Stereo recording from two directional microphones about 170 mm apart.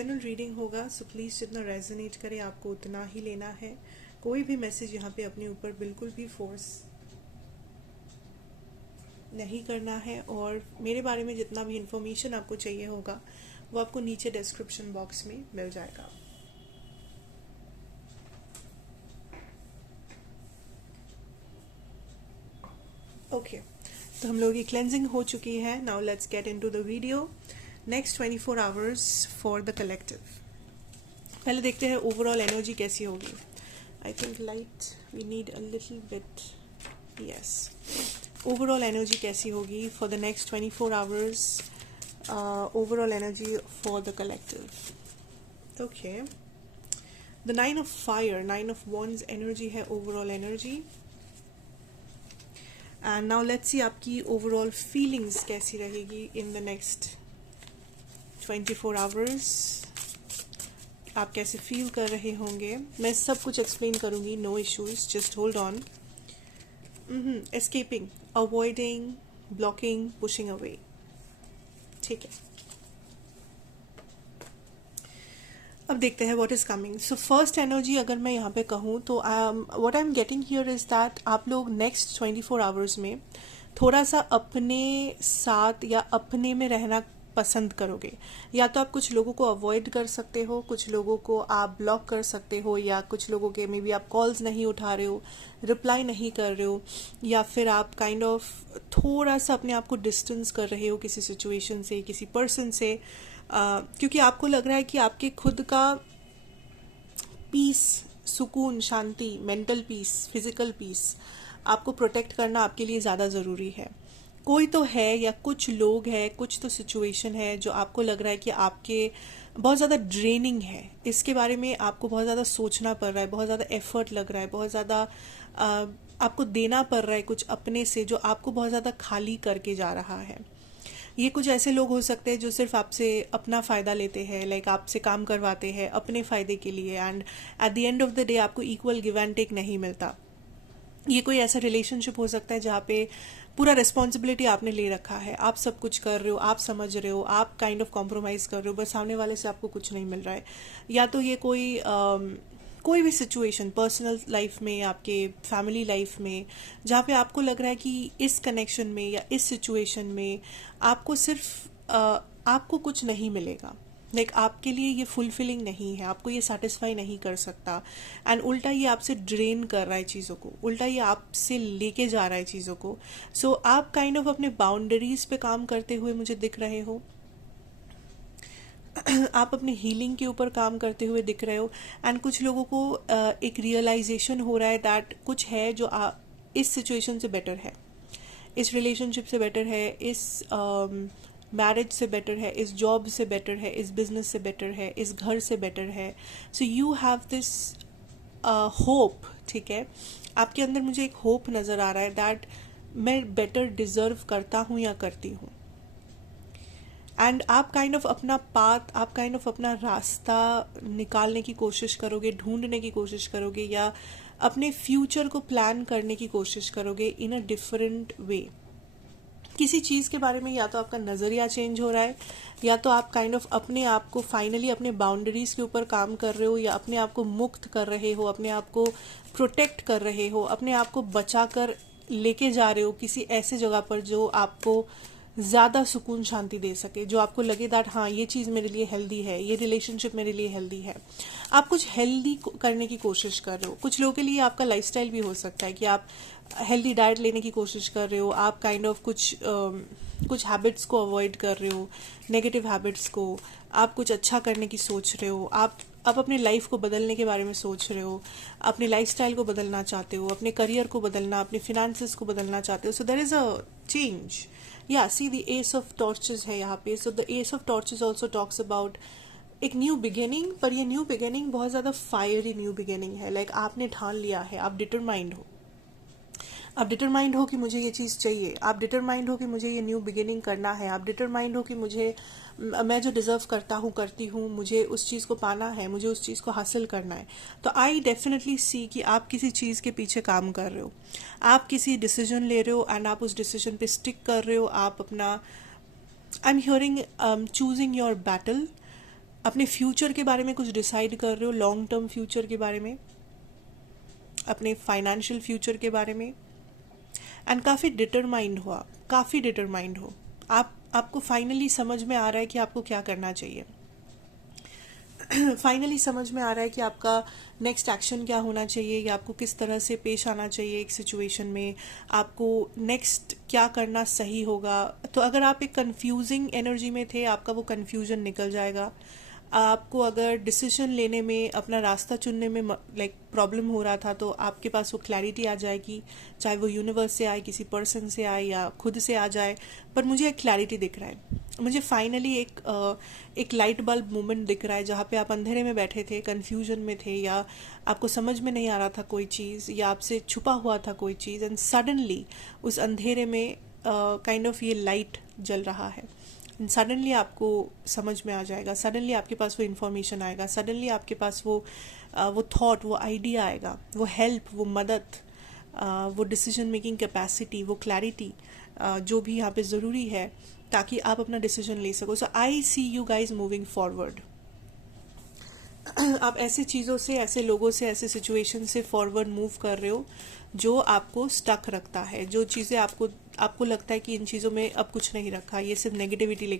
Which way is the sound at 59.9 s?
35° right (ahead or behind).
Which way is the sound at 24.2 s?
45° right (ahead or behind).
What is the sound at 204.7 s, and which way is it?
Speech, 40° right (ahead or behind).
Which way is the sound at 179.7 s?
30° right (ahead or behind).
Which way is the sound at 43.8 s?
40° right (ahead or behind).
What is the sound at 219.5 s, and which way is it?
Speech, 35° right (ahead or behind).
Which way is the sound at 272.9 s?
20° right (ahead or behind).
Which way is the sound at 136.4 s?
40° right (ahead or behind).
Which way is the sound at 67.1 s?
45° right (ahead or behind).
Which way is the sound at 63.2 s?
30° right (ahead or behind).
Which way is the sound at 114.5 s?
45° right (ahead or behind).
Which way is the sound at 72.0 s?
35° right (ahead or behind).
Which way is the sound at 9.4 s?
40° right (ahead or behind).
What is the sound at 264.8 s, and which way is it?
A woman's voice, 30° right (ahead or behind).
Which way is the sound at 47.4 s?
45° right (ahead or behind).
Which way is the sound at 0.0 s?
45° right (ahead or behind).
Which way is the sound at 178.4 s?
50° right (ahead or behind).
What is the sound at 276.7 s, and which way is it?
Speech, 30° right (ahead or behind).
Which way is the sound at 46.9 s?
50° right (ahead or behind).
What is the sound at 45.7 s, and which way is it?
A woman's voice, 40° right (ahead or behind).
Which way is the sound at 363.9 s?
45° right (ahead or behind).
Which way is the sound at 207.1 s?
40° right (ahead or behind).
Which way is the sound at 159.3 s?
40° right (ahead or behind).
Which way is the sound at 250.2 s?
30° right (ahead or behind).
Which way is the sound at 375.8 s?
25° right (ahead or behind).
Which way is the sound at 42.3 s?
20° right (ahead or behind).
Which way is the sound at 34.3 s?
25° right (ahead or behind).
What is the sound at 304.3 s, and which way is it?
A woman's voice, 45° right (ahead or behind).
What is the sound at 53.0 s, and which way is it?
A woman's voice, 55° right (ahead or behind).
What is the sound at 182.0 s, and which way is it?
A woman's voice, 45° right (ahead or behind).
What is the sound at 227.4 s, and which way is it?
Speech, 30° right (ahead or behind).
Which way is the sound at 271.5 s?
35° right (ahead or behind).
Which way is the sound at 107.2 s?
30° right (ahead or behind).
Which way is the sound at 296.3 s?
45° right (ahead or behind).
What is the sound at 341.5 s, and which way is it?
A woman's voice, 45° right (ahead or behind).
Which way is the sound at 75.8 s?
50° right (ahead or behind).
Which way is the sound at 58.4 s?
40° right (ahead or behind).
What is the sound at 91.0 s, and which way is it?
A woman's voice, 20° right (ahead or behind).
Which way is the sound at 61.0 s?
40° right (ahead or behind).